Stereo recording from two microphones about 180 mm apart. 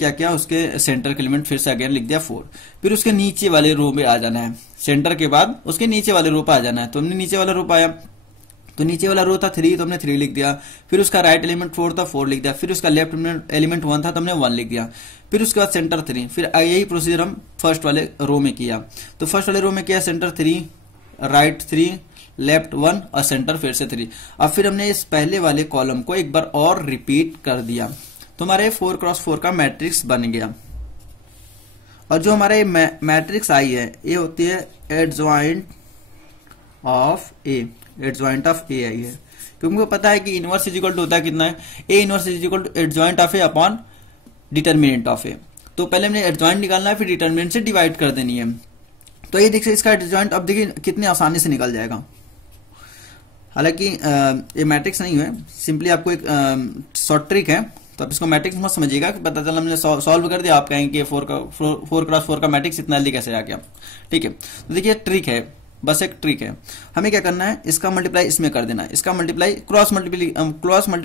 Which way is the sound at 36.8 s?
60° left (ahead or behind).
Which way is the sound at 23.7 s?
45° left (ahead or behind).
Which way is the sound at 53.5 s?
55° left (ahead or behind).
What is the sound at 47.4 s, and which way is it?
Speech, 45° left (ahead or behind).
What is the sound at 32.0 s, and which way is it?
Speech, 55° left (ahead or behind).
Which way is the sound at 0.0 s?
45° left (ahead or behind).